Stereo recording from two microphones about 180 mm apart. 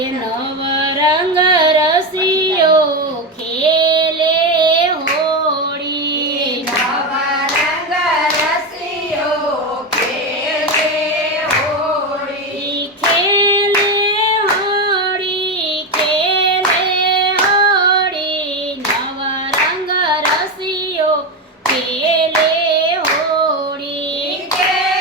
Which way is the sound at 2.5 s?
25° right (ahead or behind).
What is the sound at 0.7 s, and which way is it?
Carnatic music, 25° right (ahead or behind).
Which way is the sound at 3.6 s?
25° right (ahead or behind).